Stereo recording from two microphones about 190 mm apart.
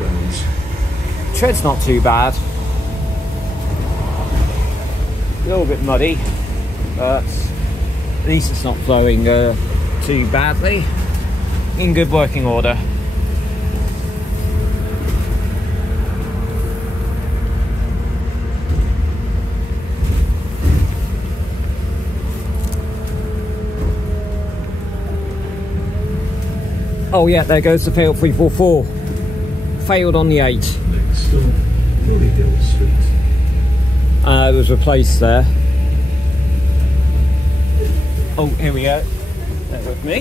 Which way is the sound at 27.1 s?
15° left (ahead or behind).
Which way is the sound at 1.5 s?
15° left (ahead or behind).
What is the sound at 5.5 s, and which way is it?
Speech, 15° left (ahead or behind).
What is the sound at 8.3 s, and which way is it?
Speech, 20° left (ahead or behind).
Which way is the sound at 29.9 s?
25° left (ahead or behind).